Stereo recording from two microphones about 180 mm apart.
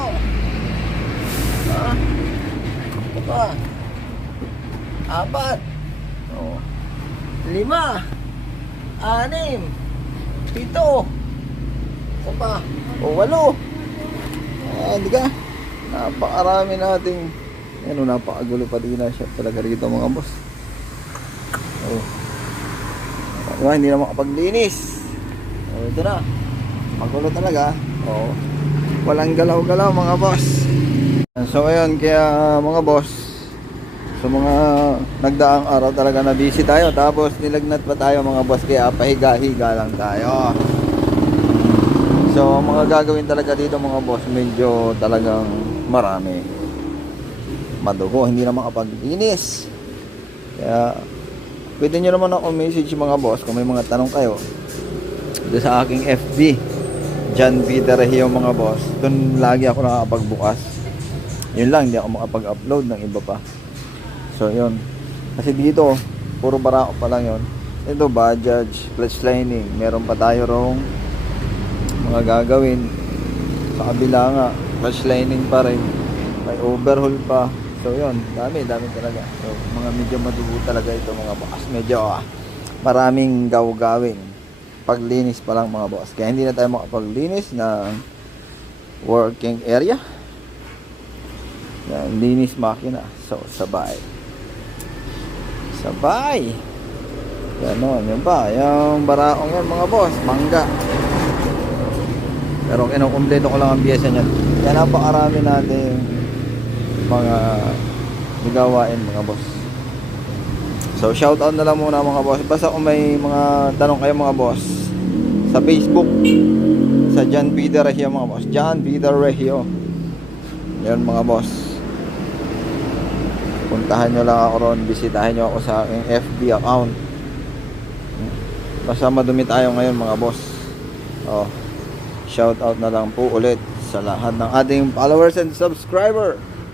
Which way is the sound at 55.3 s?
5° right (ahead or behind).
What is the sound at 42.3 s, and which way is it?
Speech, 5° left (ahead or behind).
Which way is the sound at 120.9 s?
Centre (ahead or behind).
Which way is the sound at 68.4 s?
15° left (ahead or behind).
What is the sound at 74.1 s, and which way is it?
Speech, 15° left (ahead or behind).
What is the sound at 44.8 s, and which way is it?
Speech, centre (ahead or behind).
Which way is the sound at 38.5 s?
15° left (ahead or behind).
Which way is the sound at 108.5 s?
10° right (ahead or behind).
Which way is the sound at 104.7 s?
20° right (ahead or behind).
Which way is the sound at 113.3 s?
10° left (ahead or behind).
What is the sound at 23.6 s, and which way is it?
Speech, 15° right (ahead or behind).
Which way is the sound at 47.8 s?
15° right (ahead or behind).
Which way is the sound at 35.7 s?
20° right (ahead or behind).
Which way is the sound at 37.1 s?
10° left (ahead or behind).